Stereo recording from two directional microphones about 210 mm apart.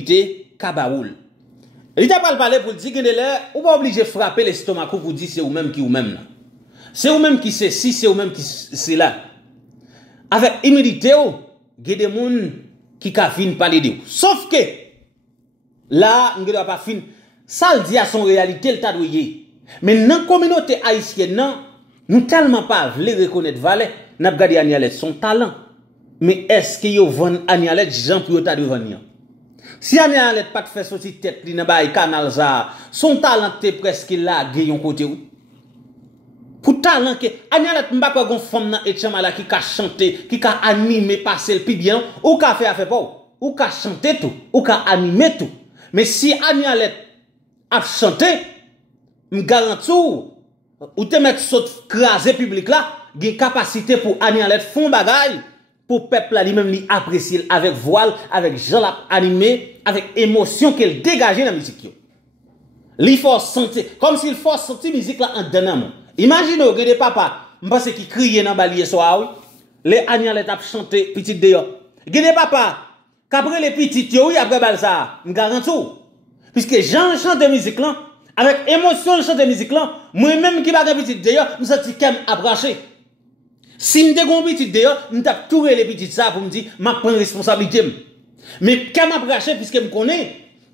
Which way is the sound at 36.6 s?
20° left (ahead or behind).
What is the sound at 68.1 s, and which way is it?
A man's voice, 15° left (ahead or behind).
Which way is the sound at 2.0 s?
25° left (ahead or behind).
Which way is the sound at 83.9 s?
20° left (ahead or behind).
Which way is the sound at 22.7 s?
15° left (ahead or behind).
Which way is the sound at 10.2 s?
15° left (ahead or behind).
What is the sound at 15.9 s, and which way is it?
A man's voice, 20° left (ahead or behind).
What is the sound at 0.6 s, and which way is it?
A man's voice, 10° left (ahead or behind).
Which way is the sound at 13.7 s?
5° right (ahead or behind).